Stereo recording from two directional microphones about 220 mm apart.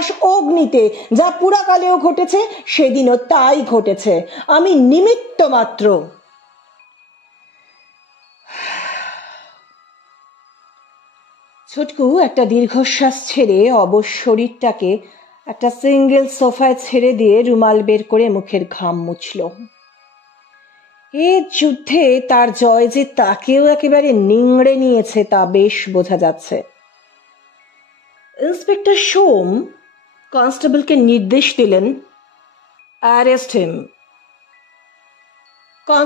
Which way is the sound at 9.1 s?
55° left (ahead or behind).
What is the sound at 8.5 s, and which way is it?
Sigh, 35° left (ahead or behind).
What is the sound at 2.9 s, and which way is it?
A woman's voice, 25° left (ahead or behind).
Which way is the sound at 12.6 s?
50° left (ahead or behind).